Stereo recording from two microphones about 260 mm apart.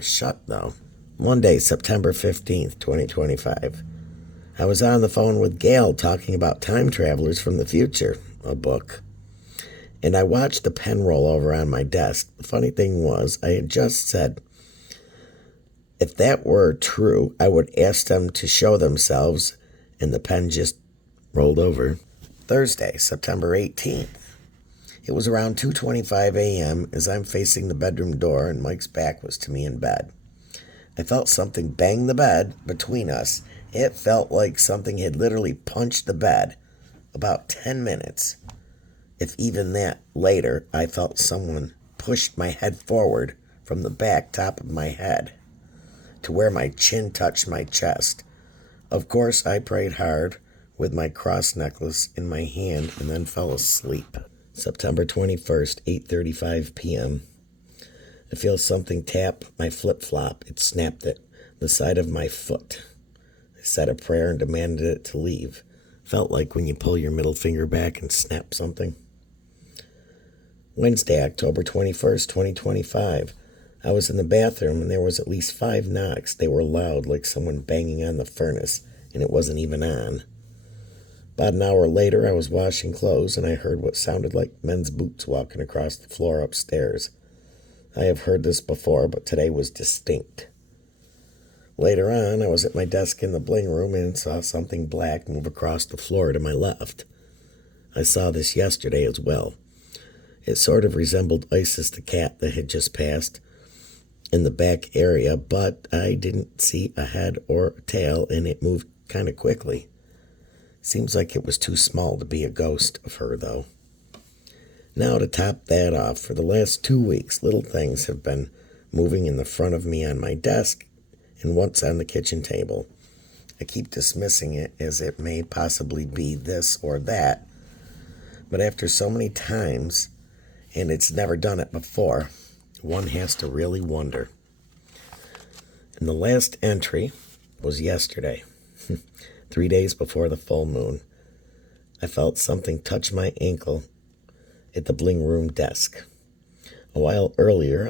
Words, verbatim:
Shut though. Monday, September fifteenth, twenty twenty-five. I was on the phone with Gail talking about Time Travelers from the Future, a book. And I watched the pen roll over on my desk. The funny thing was, I had just said, if that were true, I would ask them to show themselves, and the pen just rolled over. Thursday, September eighteenth. It was around two twenty-five a.m. as I'm facing the bedroom door and Mike's back was to me in bed. I felt something bang the bed between us. It felt like something had literally punched the bed. About ten minutes, if even that, later, I felt someone pushed my head forward from the back top of my head to where my chin touched my chest. Of course, I prayed hard with my cross necklace in my hand and then fell asleep. September twenty-first, eight thirty-five p.m. I feel something tap my flip-flop. It snapped at the side of my foot. I said a prayer and demanded it to leave. Felt like when you pull your middle finger back and snap something. Wednesday, October twenty-first, twenty twenty-five. I was in the bathroom and there was at least five knocks. They were loud, like someone banging on the furnace, and it wasn't even on. About an hour later, I was washing clothes and I heard what sounded like men's boots walking across the floor upstairs. I have heard this before, but today was distinct. Later on, I was at my desk in the bling room and saw something black move across the floor to my left. I saw this yesterday as well. It sort of resembled Isis the cat that had just passed in the back area, but I didn't see a head or a tail, and it moved kind of quickly. Seems like it was too small to be a ghost of her, though. Now to top that off, for the last two weeks, little things have been moving in the front of me on my desk and once on the kitchen table. I keep dismissing it as it may possibly be this or that, but after so many times, and it's never done it before, one has to really wonder. And the last entry was yesterday, three days before the full moon. I felt something touch my ankle at the bling room desk. A while earlier,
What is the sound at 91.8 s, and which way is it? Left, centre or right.
Speech, left.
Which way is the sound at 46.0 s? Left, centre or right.
Left.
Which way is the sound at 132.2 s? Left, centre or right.
Left.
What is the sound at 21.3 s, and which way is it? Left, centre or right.
Speech, left.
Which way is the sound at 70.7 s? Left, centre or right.
Left.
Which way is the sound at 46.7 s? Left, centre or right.
Left.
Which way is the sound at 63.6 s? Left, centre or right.
Left.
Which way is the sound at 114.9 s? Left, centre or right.
Left.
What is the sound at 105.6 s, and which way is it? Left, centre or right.
Speech, left.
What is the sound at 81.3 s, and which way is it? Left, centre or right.
Speech, left.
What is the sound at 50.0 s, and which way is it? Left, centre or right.
Speech, left.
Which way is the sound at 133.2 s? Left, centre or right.
Left.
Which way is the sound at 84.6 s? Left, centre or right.
Left.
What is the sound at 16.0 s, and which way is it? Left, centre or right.
Speech, left.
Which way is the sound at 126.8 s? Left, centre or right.
Left.